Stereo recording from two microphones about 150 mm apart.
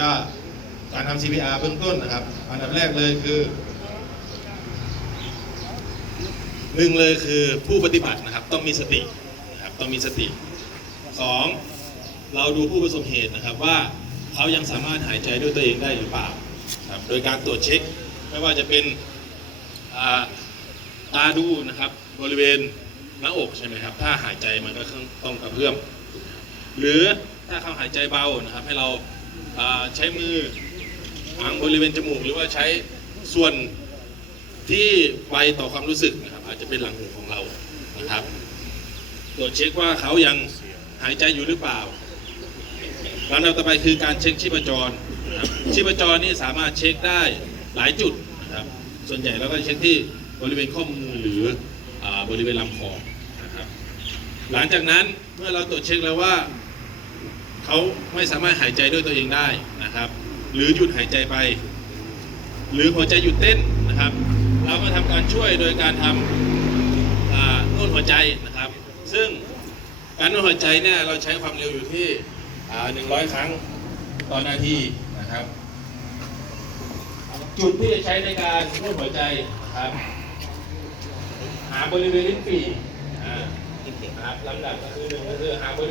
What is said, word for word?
การทำ ซี พี อาร์ เบื้องต้นนะครับอันดับแรกเลยคือหนึ่งเลยคือผู้ปฏิบัตินะครับต้องมีสตินะครับต้องมีสติสองเราดูผู้ประสบเหตุนะครับว่าเขายังสามารถหายใจด้วยตัวเองได้หรือเปล่าครับโดยการตรวจเช็คไม่ว่าจะเป็นตาดูนะครับบริเวณหน้าอกใช่ไหมครับถ้าหายใจมันก็ต้องกระเพื่อมหรือถ้าเขาหายใจเบานะครับให้เราใช้มือวางบริเวณจมูกหรือว่าใช้ส่วนที่ไวต่อความรู้สึกนะครับอาจจะเป็นหลังหูของเรานะครับตรวจเช็คว่าเขายังหายใจอยู่หรือเปล่าลำดับต่อไปคือการเช็คชีพจรนะครับชีพจรนี่สามารถเช็คได้หลายจุดนะครับส่วนใหญ่เราก็เช็คที่บริเวณข้อมือหรือบริเวณลำคอนะครับหลังจากนั้นเมื่อเราตรวจเช็คแล้วว่าเขาไม่สามารถหายใจด้วยตัวเองได้นะครับหรือหยุดหายใจไปหรือหัวใจหยุดเต้นนะครับเราก็ทำการช่วยโดยการทำนวดหัวใจนะครับซึ่งการนวดหัวใจเนี่ยเราใช้ความเร็วอยู่ที่หนึ่งร้อยครั้งต่อนาทีนะครับจุดที่จะใช้ในการนวดหัวใจนะครับหาบริเวณลิ้นปี่นะครับลำดับก็คือหนึ่งก็คือหาบริ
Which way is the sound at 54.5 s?
45° left (ahead or behind).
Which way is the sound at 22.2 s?
50° left (ahead or behind).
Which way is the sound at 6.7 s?
55° left (ahead or behind).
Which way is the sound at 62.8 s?
55° left (ahead or behind).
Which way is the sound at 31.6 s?
45° left (ahead or behind).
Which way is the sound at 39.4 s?
50° left (ahead or behind).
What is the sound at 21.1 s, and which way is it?
Speech, 50° left (ahead or behind).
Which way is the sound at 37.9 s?
55° left (ahead or behind).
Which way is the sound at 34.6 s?
50° left (ahead or behind).